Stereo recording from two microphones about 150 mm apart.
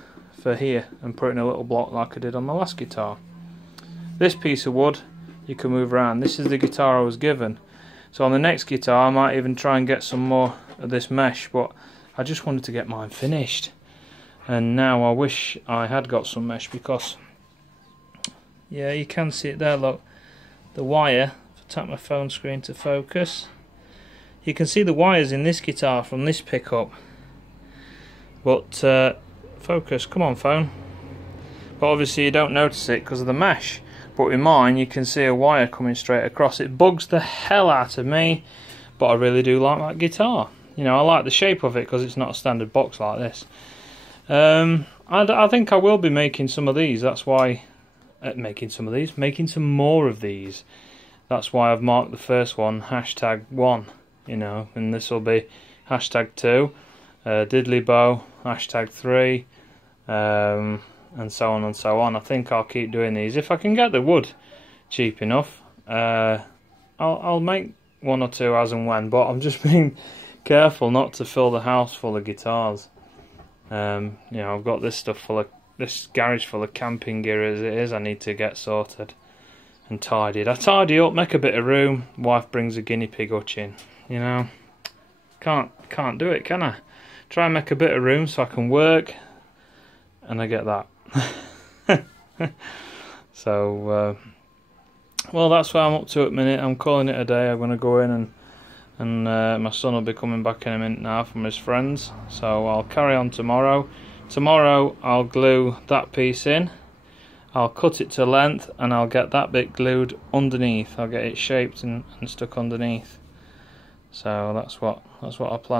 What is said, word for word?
for here and put in a little block like I did on the last guitar. This piece of wood you can move around. This is the guitar I was given. So on the next guitar I might even try and get some more of this mesh, but I just wanted to get mine finished. And now I wish I had got some mesh, because yeah, you can see it there, look. The wire, if I tap my phone screen to focus, you can see the wires in this guitar from this pickup. But uh, focus, come on phone. But obviously you don't notice it because of the mesh. But with mine you can see a wire coming straight across. It bugs the hell out of me, but I really do like that guitar. You know, I like the shape of it because it's not a standard box like this. Um, I, I think I will be making some of these. That's why, uh, making some of these, making some more of these. That's why I've marked the first one hashtag one. You know, and this will be hashtag two, uh, diddly bow, hashtag three, um, and so on and so on. I think I'll keep doing these if I can get the wood cheap enough. Uh, I'll I'll make one or two as and when, but I'm just being careful not to fill the house full of guitars. Um, you know, I've got this stuff full of this garage full of camping gear as it is. I need to get sorted and tidied. I tidy up, make a bit of room. Wife brings a guinea pig hutch in. You know, can't can't do it, can I? Try and make a bit of room so I can work, and I get that. So, uh, well, that's what I'm up to at the minute. I'm calling it a day. I'm going to go in and and uh, my son will be coming back in a minute now from his friends. So I'll carry on tomorrow. Tomorrow I'll glue that piece in. I'll cut it to length and I'll get that bit glued underneath. I'll get it shaped and, and stuck underneath. So that's what that's what I plan.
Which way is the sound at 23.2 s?
5° right (ahead or behind).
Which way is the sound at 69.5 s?
25° left (ahead or behind).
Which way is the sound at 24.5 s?
Centre (ahead or behind).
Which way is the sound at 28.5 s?
Centre (ahead or behind).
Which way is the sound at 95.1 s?
5° left (ahead or behind).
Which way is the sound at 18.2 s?
5° right (ahead or behind).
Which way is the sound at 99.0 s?
5° left (ahead or behind).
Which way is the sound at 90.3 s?
5° left (ahead or behind).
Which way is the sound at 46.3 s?
5° left (ahead or behind).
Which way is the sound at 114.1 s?
5° left (ahead or behind).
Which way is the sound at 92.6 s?
5° left (ahead or behind).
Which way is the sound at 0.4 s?
Centre (ahead or behind).